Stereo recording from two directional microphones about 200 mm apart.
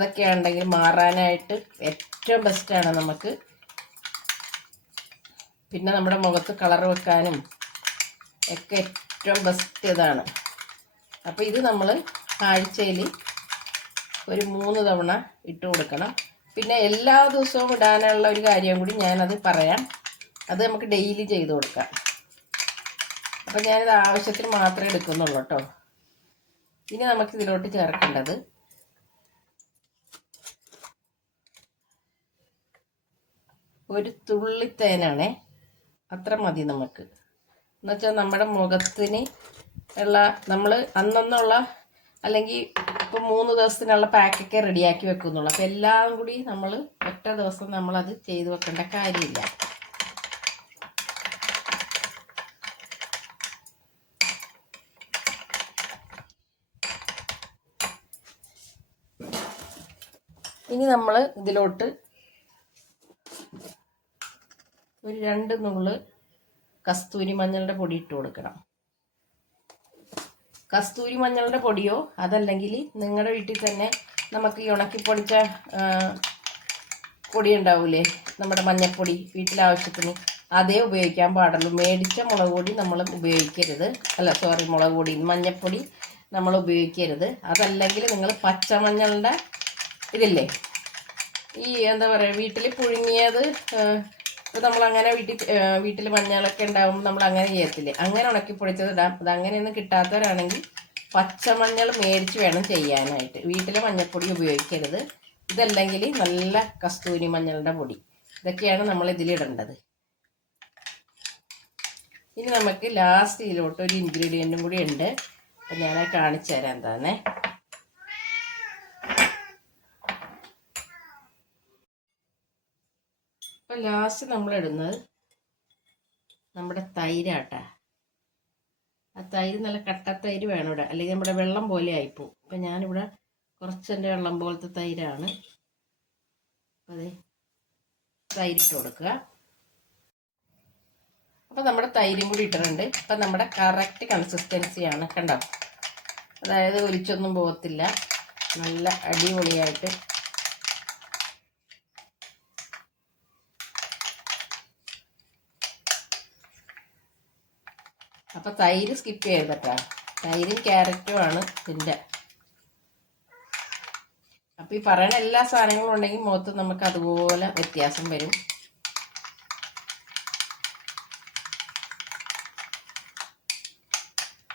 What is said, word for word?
അതൊക്കെ ഉണ്ടെങ്കിൽ മാറാനായിട്ട് ഏറ്റവും ബെസ്റ്റാണ് നമുക്ക്. പിന്നെ നമ്മുടെ മുഖത്ത് കളർ വെക്കാനും ഒക്കെ ഏറ്റവും ബെസ്റ്റ് ഇതാണ്. അപ്പോൾ ഇത് നമ്മൾ ആഴ്ചയിൽ ഒരു മൂന്ന് തവണ ഇട്ട് കൊടുക്കണം. പിന്നെ എല്ലാ ദിവസവും ഇടാനുള്ള ഒരു കാര്യം കൂടി ഞാനത് പറയാം. അത് നമുക്ക് ഡെയിലി ചെയ്ത് കൊടുക്കാം. അപ്പം ഞാനിത് ആവശ്യത്തിന് മാത്രമേ എടുക്കുന്നുള്ളൂ കേട്ടോ. ഇനി നമുക്ക് ഇതിലോട്ട് ചേർക്കേണ്ടത് ഒരു തുള്ളി തേനാണേ. അത്ര മതി നമുക്ക്. എന്നുവെച്ചാൽ നമ്മുടെ മുഖത്തിന് ഉള്ള നമ്മൾ അന്നന്നുള്ള അല്ലെങ്കിൽ ഇപ്പോൾ മൂന്ന് ദിവസത്തിനുള്ള പാക്കൊക്കെ റെഡിയാക്കി വെക്കുന്നുള്ളൂ. അപ്പോൾ എല്ലാം കൂടി നമ്മൾ ഒറ്റ ദിവസം നമ്മളത് ചെയ്ത് വെക്കേണ്ട കാര്യമില്ല. ഇനി നമ്മൾ ഇതിലോട്ട് ഒരു രണ്ട് നുള്ള് കസ്തൂരി മഞ്ഞളുടെ പൊടി ഇട്ട് കൊടുക്കണം. കസ്തൂരി മഞ്ഞളുടെ പൊടിയോ അതല്ലെങ്കിൽ നിങ്ങളുടെ വീട്ടിൽ തന്നെ നമുക്ക് ഈ ഉണക്കി പൊടിച്ച പൊടി ഉണ്ടാവില്ലേ, നമ്മുടെ മഞ്ഞൾപ്പൊടി വീട്ടിലാവശ്യത്തിന്, അതേ ഉപയോഗിക്കാൻ പാടുള്ളൂ. മേടിച്ച മുളക് പൊടി നമ്മൾ ഉപയോഗിക്കരുത്. അല്ല സോറി മുളക് പൊടി മഞ്ഞൾപ്പൊടി നമ്മൾ ഉപയോഗിക്കരുത്. അതല്ലെങ്കിൽ നിങ്ങൾ പച്ചമഞ്ഞളുടെ ഇതില്ലേ, ഈ എന്താ പറയുക വീട്ടിൽ പുഴുങ്ങിയത്, ഇപ്പോൾ നമ്മളങ്ങനെ വീട്ടിൽ വീട്ടിൽ മഞ്ഞളൊക്കെ ഉണ്ടാകുമ്പോൾ നമ്മൾ അങ്ങനെ ചെയ്യത്തില്ലേ, അങ്ങനെ ഉണക്കി പൊടിച്ചത് ഇടാം. അത് അങ്ങനെയൊന്നും കിട്ടാത്തവരാണെങ്കിൽ പച്ചമഞ്ഞൾ മേടിച്ച് വേണം ചെയ്യാനായിട്ട്. വീട്ടിലെ മഞ്ഞൾപ്പൊടി ഉപയോഗിക്കരുത്. ഇതല്ലെങ്കിൽ നല്ല കസ്തൂരി മഞ്ഞളുടെ പൊടി, ഇതൊക്കെയാണ് നമ്മൾ ഇതിലിടേണ്ടത്. ഇനി നമുക്ക് ലാസ്റ്റ് ഇതിലോട്ട് ഒരു ഇൻഗ്രീഡിയൻറ്റും കൂടി ഉണ്ട്. അപ്പം ഞാനത് കാണിച്ചു തരാം എന്താണേ. അപ്പം ലാസ്റ്റ് നമ്മളിടുന്നത് നമ്മുടെ തൈരാട്ടാ. ആ തൈര് നല്ല കട്ടത്തൈര് വേണം ഇവിടെ, അല്ലെങ്കിൽ നമ്മുടെ വെള്ളം പോലെ ആയിപ്പോവും. അപ്പം ഞാനിവിടെ കുറച്ചെൻ്റെ വെള്ളം പോലത്തെ തൈരാണ്. അതെ, തൈരിട്ട് കൊടുക്കുക. അപ്പം നമ്മുടെ തൈരും കൂടി ഇട്ടിട്ടുണ്ട്. അപ്പം നമ്മുടെ കറക്റ്റ് കൺസിസ്റ്റൻസിയാണ്, കണ്ടോ? അതായത് ഒലിച്ചൊന്നും പോകത്തില്ല, നല്ല അടിപൊളിയായിട്ട്. അപ്പം തൈര് സ്കിപ്പ് ചെയ്തട്ടാ, തൈരും ക്യാരറ്റുമാണ് ഇതിൻ്റെ. അപ്പം ഈ പറയുന്ന എല്ലാ സാധനങ്ങളും ഉണ്ടെങ്കിൽ മുഖത്ത് നമുക്ക് അതുപോലെ വ്യത്യാസം വരും.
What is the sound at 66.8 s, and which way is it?
Speech, 35° left (ahead or behind).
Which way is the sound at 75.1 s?
35° left (ahead or behind).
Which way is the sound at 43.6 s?
40° left (ahead or behind).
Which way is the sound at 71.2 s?
35° left (ahead or behind).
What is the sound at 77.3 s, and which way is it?
Speech, 40° left (ahead or behind).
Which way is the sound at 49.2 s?
5° right (ahead or behind).